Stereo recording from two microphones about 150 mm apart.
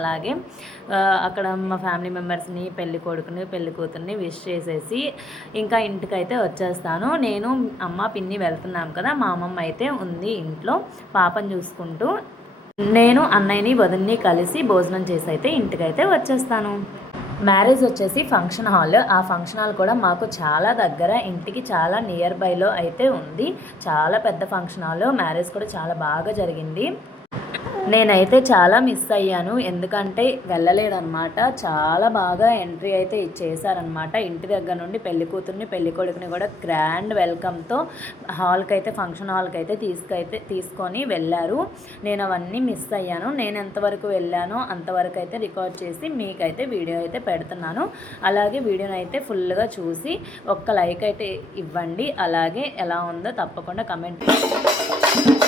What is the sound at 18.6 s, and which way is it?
A woman's voice, 20° left (ahead or behind).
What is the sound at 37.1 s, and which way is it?
A woman's voice, 10° left (ahead or behind).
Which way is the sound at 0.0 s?
5° left (ahead or behind).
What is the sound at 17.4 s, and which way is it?
A woman's voice, 30° left (ahead or behind).